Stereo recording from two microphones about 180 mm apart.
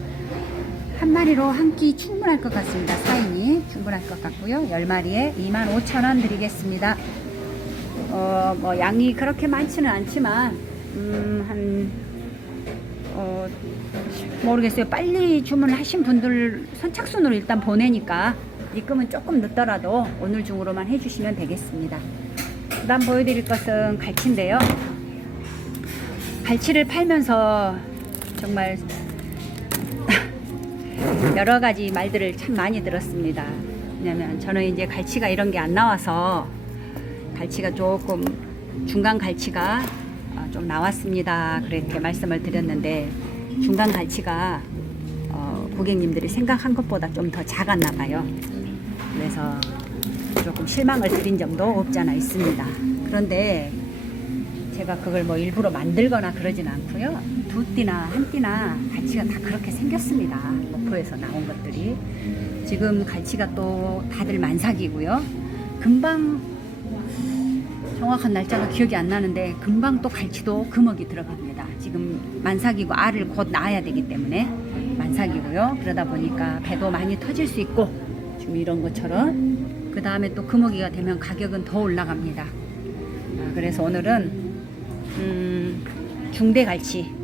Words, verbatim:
한 마리로 한 끼 충분할 것 같습니다. 사 인이 충분할 것 같고요. 열 마리에 이만 오천 원 드리겠습니다. 어, 뭐 양이 그렇게 많지는 않지만 음, 한 어, 모르겠어요. 빨리 주문하신 분들 선착순으로 일단 보내니까 입금은 조금 늦더라도 오늘 중으로만 해주시면 되겠습니다. 그 다음 보여드릴 것은 갈치인데요. 갈치를 팔면서 정말 여러가지 말들을 참 많이 들었습니다. 왜냐면 저는 이제 갈치가 이런 게 안 나와서 갈치가 조금 중간 갈치가 좀 나왔습니다. 그렇게 말씀을 드렸는데 중간 갈치가 어, 고객님들이 생각한 것보다 좀 더 작았나 봐요. 그래서 조금 실망을 드린 점도 없지 않아 있습니다. 그런데 제가 그걸 뭐 일부러 만들거나 그러진 않고요. 두 띠나 한 띠나 갈치가 다 그렇게 생겼습니다. 목포에서 나온 것들이. 지금 갈치가 또 다들 만삭이고요. 금방 정확한 날짜가 기억이 안 나는데 금방 또 갈치도 금어기 들어갑니다. 지금 만삭이고 알을 곧 낳아야 되기 때문에 만삭이고요. 그러다 보니까 배도 많이 터질 수 있고 지금 이런 것처럼 그 다음에 또 금어기가 되면 가격은 더 올라갑니다. 아, 그래서 오늘은 음, 중대갈치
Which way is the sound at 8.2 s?
10° left (ahead or behind).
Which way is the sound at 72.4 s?
Centre (ahead or behind).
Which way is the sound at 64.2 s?
5° right (ahead or behind).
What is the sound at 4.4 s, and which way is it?
A woman's voice, 15° left (ahead or behind).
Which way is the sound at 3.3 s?
20° left (ahead or behind).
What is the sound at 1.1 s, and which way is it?
A woman's voice, 15° left (ahead or behind).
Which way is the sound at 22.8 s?
10° right (ahead or behind).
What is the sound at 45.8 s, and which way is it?
Speech, 15° left (ahead or behind).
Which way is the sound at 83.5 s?
Centre (ahead or behind).